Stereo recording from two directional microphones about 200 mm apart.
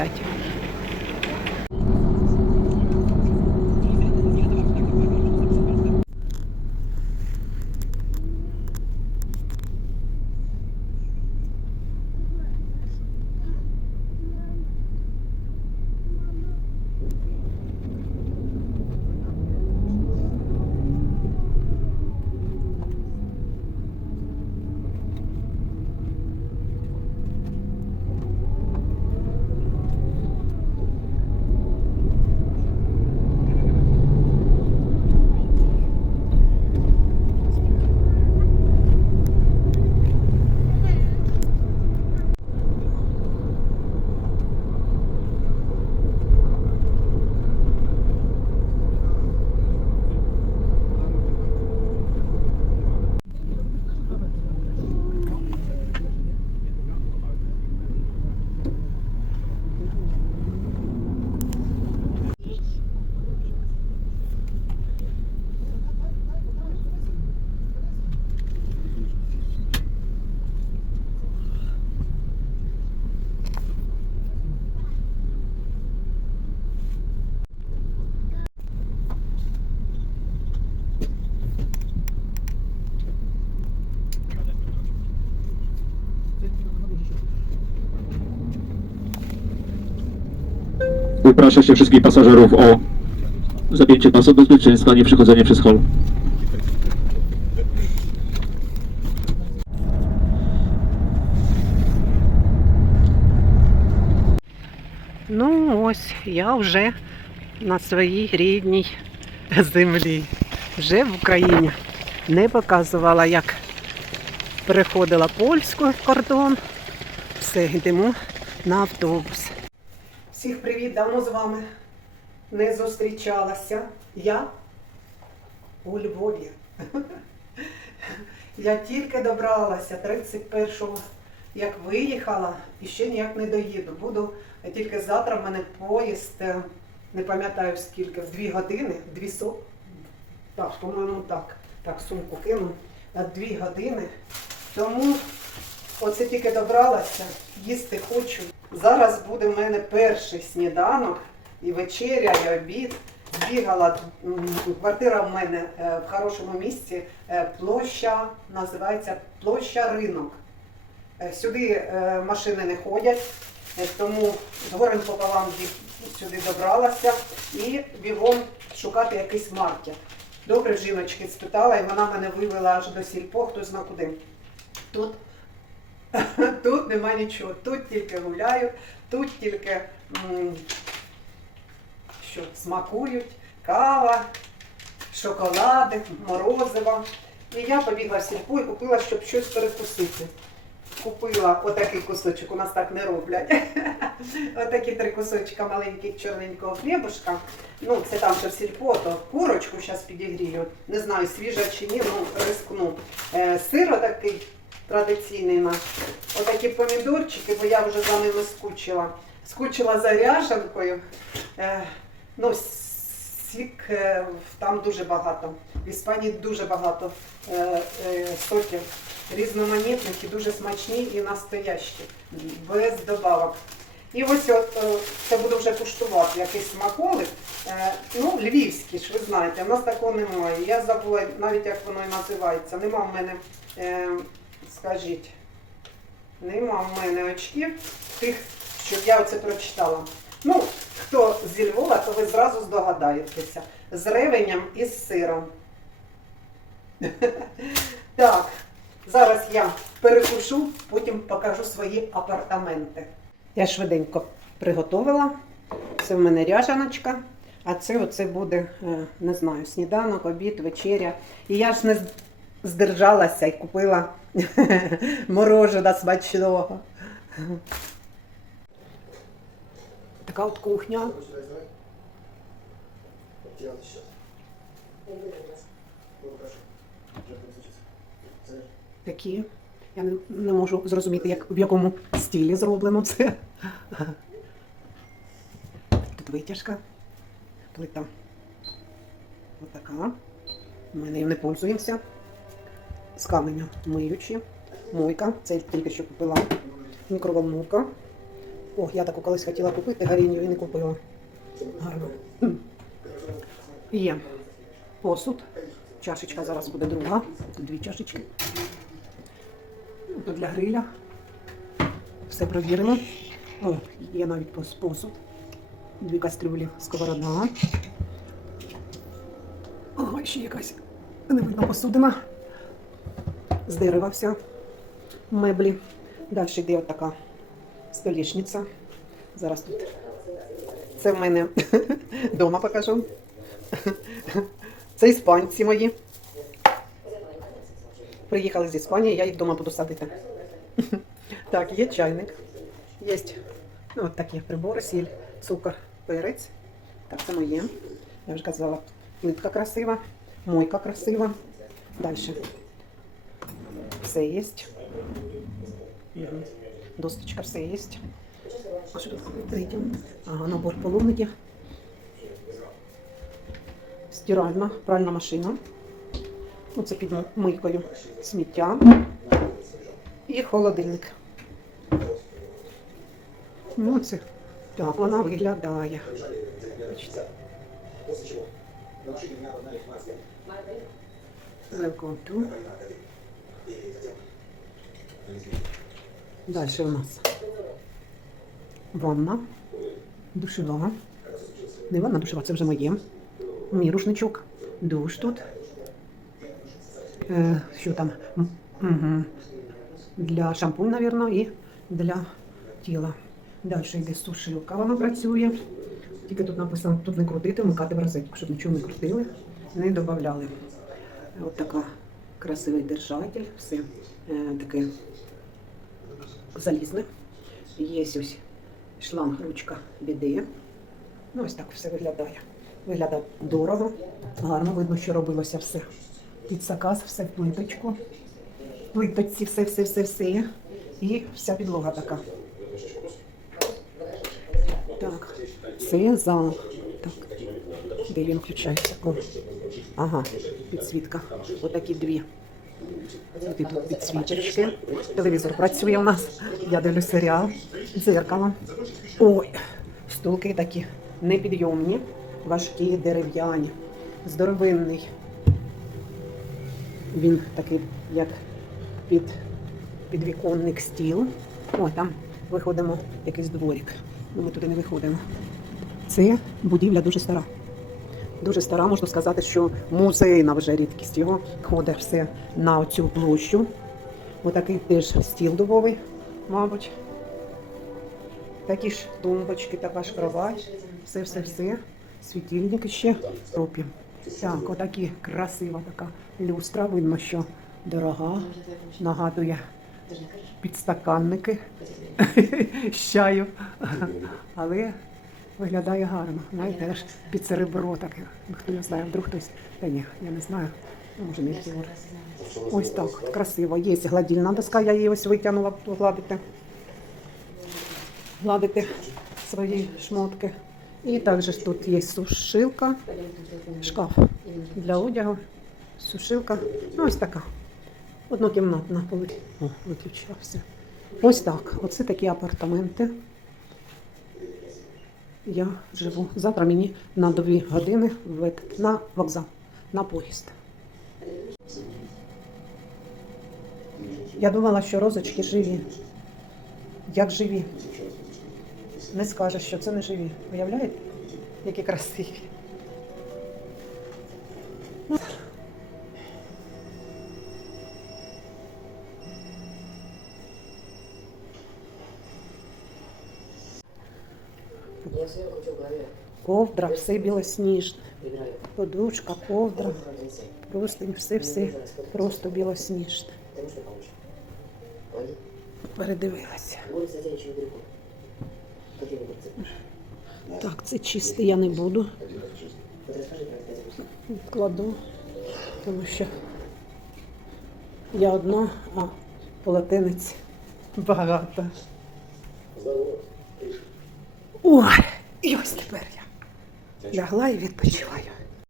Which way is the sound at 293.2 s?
15° left (ahead or behind).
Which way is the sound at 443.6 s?
5° right (ahead or behind).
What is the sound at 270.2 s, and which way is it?
Speech, centre (ahead or behind).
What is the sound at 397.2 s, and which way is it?
Speech, 5° right (ahead or behind).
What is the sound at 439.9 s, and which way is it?
Speech, 15° left (ahead or behind).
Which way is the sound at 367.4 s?
5° right (ahead or behind).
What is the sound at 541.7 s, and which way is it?
A woman's voice, 5° left (ahead or behind).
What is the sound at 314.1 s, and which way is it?
Speech, 10° left (ahead or behind).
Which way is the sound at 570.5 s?
30° left (ahead or behind).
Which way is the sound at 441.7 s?
Centre (ahead or behind).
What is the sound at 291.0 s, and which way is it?
Speech, 10° left (ahead or behind).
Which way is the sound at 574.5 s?
25° left (ahead or behind).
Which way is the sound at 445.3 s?
15° left (ahead or behind).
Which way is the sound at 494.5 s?
10° left (ahead or behind).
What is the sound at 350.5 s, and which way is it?
Speech, 20° left (ahead or behind).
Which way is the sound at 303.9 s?
5° left (ahead or behind).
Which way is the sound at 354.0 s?
10° left (ahead or behind).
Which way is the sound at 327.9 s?
5° right (ahead or behind).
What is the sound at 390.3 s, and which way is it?
Speech, 15° left (ahead or behind).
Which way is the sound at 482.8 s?
35° left (ahead or behind).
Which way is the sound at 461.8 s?
10° right (ahead or behind).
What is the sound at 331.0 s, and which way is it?
Speech, 5° left (ahead or behind).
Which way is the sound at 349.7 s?
10° left (ahead or behind).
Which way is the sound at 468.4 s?
20° left (ahead or behind).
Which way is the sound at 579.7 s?
15° left (ahead or behind).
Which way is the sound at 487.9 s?
30° right (ahead or behind).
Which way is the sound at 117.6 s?
Centre (ahead or behind).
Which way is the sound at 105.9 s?
10° left (ahead or behind).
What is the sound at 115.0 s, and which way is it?
Speech, centre (ahead or behind).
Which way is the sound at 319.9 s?
Centre (ahead or behind).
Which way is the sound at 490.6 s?
5° left (ahead or behind).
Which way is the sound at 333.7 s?
5° left (ahead or behind).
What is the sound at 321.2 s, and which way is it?
Speech, 15° left (ahead or behind).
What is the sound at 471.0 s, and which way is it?
Speech, 25° left (ahead or behind).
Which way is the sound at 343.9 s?
15° left (ahead or behind).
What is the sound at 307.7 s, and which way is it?
Speech, 10° left (ahead or behind).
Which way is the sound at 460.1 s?
15° left (ahead or behind).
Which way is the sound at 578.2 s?
30° left (ahead or behind).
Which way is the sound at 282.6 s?
15° left (ahead or behind).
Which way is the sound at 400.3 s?
5° right (ahead or behind).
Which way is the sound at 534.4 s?
10° left (ahead or behind).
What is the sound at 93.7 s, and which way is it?
Speech, 20° right (ahead or behind).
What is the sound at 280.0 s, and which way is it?
Speech, 5° left (ahead or behind).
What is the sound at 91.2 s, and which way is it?
Speech, 15° right (ahead or behind).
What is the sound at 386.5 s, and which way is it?
Speech, 15° left (ahead or behind).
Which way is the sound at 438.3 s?
25° left (ahead or behind).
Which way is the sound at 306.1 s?
10° left (ahead or behind).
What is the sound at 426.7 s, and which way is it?
Speech, 20° left (ahead or behind).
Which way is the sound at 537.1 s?
15° left (ahead or behind).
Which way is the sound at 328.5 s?
Centre (ahead or behind).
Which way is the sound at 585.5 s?
15° right (ahead or behind).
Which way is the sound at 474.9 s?
25° left (ahead or behind).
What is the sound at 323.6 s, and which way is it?
Speech, 15° left (ahead or behind).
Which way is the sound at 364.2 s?
5° right (ahead or behind).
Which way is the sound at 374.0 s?
Centre (ahead or behind).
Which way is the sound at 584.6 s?
15° left (ahead or behind).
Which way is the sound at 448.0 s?
20° left (ahead or behind).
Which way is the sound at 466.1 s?
30° left (ahead or behind).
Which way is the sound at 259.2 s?
10° left (ahead or behind).